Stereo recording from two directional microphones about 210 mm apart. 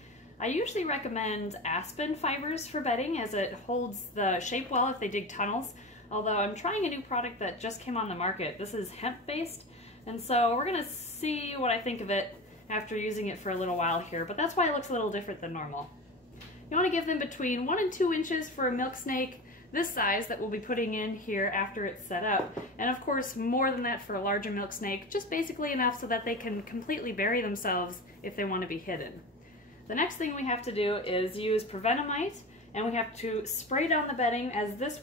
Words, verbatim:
I usually recommend aspen fibers for bedding as it holds the shape well if they dig tunnels, although I'm trying a new product that just came on the market. This is hemp-based, and so we're going to see what I think of it after using it for a little while here, but that's why it looks a little different than normal. You want to give them between one and two inches for a milk snake, this size that we'll be putting in here after it's set up, and of course more than that for a larger milk snake, just basically enough so that they can completely bury themselves if they want to be hidden. The next thing we have to do is use Prevenamite, and we have to spray down the bedding as this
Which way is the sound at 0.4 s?
35° left (ahead or behind).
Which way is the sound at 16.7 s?
35° left (ahead or behind).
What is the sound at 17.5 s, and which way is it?
A woman's voice, 35° left (ahead or behind).